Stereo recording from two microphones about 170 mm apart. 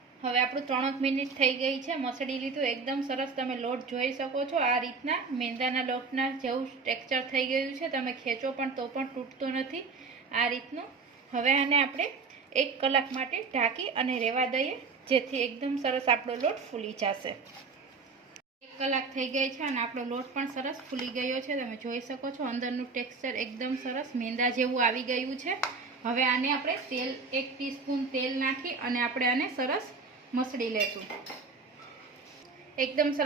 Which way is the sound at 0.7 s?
40° right (ahead or behind).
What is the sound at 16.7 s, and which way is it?
A woman's voice, 40° right (ahead or behind).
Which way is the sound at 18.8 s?
45° right (ahead or behind).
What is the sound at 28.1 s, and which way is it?
A woman's voice, 55° right (ahead or behind).